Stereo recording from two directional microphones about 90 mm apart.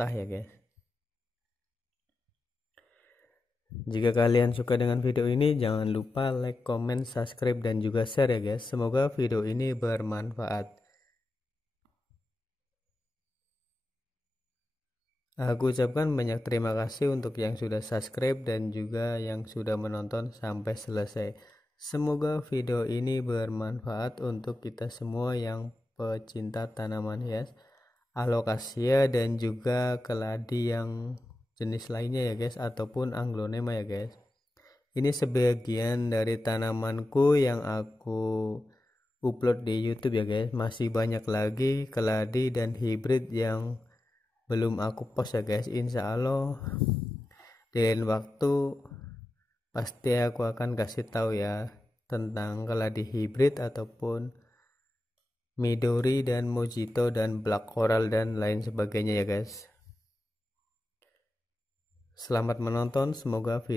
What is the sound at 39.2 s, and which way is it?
Speech, 55° left (ahead or behind).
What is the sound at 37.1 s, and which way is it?
Speech, 50° left (ahead or behind).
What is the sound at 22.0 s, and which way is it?
Speech, 40° left (ahead or behind).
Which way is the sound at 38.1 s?
55° left (ahead or behind).